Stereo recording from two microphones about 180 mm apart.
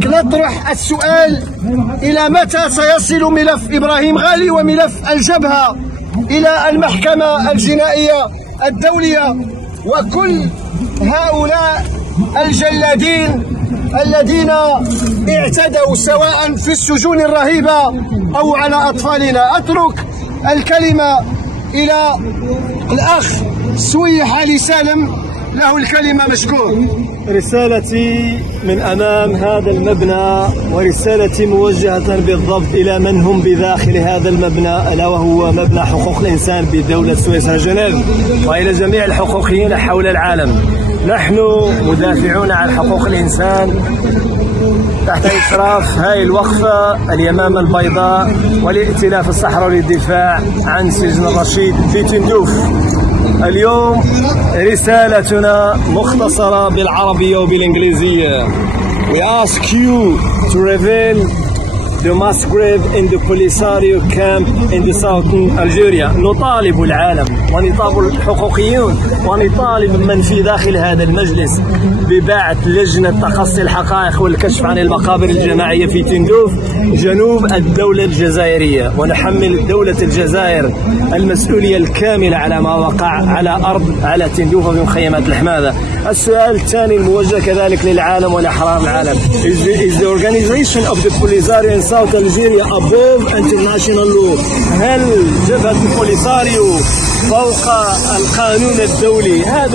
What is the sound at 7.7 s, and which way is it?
A man's voice, 20° right (ahead or behind).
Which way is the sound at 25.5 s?
55° right (ahead or behind).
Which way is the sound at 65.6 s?
Centre (ahead or behind).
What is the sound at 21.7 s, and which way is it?
A man's voice, 35° right (ahead or behind).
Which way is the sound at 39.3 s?
Centre (ahead or behind).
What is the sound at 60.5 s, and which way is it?
Speech, 20° right (ahead or behind).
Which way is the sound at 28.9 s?
10° right (ahead or behind).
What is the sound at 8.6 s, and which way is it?
A man's voice, 75° right (ahead or behind).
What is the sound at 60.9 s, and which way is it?
Speech, 5° right (ahead or behind).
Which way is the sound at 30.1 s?
15° right (ahead or behind).